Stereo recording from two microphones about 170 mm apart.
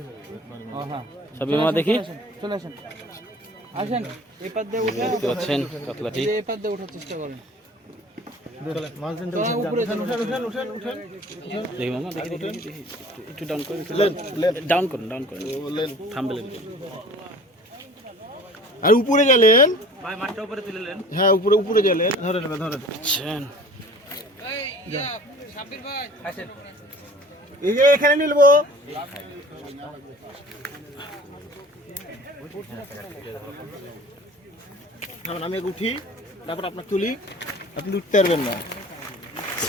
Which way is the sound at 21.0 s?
55° left (ahead or behind).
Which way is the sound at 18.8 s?
55° left (ahead or behind).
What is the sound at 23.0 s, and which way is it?
A man's voice, 5° left (ahead or behind).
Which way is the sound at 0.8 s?
25° right (ahead or behind).